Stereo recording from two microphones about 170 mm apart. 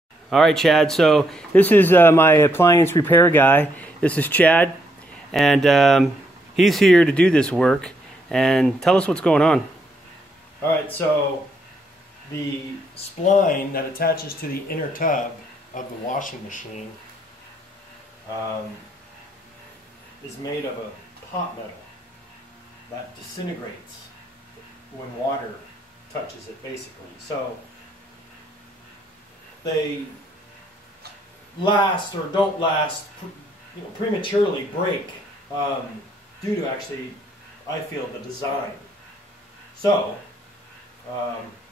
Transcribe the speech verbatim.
All right, Chad, so this is uh, my appliance repair guy. This is Chad, and um, he's here to do this work. And tell us what's going on. All right, so the spline that attaches to the inner tub of the washing machine um, is made of a pot metal that disintegrates when water touches it, basically. So they last or don't last, you know, prematurely break um, due to actually, I feel, the design. So um,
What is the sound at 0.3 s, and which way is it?
Speech, centre (ahead or behind).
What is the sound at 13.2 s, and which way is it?
Speech, 55° left (ahead or behind).